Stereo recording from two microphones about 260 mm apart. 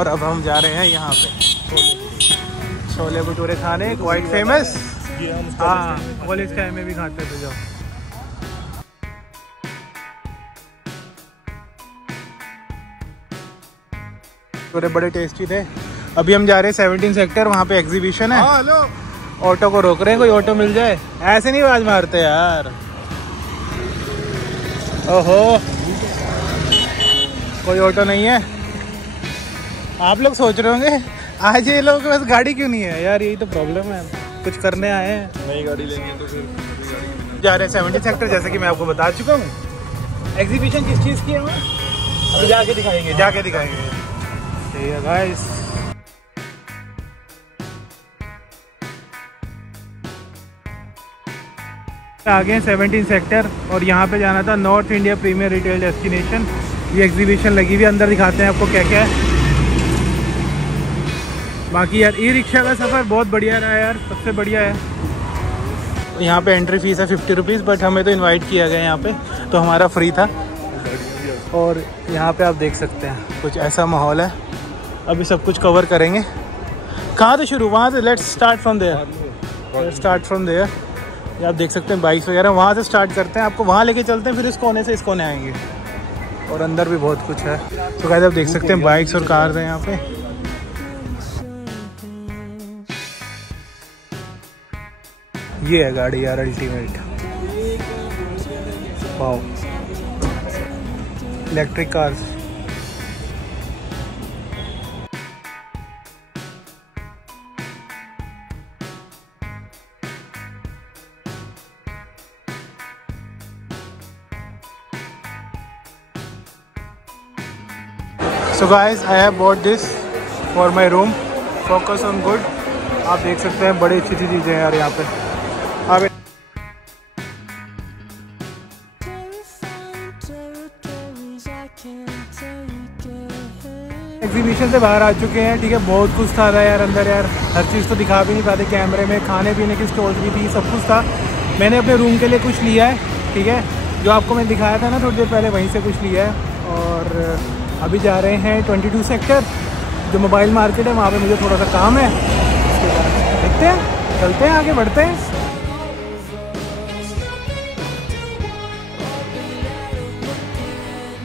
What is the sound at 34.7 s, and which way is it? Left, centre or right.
Speech, centre.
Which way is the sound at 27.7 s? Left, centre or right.
Centre.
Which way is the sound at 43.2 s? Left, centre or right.
Centre.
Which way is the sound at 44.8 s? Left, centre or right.
Centre.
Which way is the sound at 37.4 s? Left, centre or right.
Centre.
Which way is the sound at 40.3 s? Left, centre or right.
Centre.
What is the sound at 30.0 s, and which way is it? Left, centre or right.
Speech, left.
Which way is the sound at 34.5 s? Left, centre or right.
Centre.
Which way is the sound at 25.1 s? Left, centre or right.
Centre.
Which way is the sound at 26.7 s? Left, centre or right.
Left.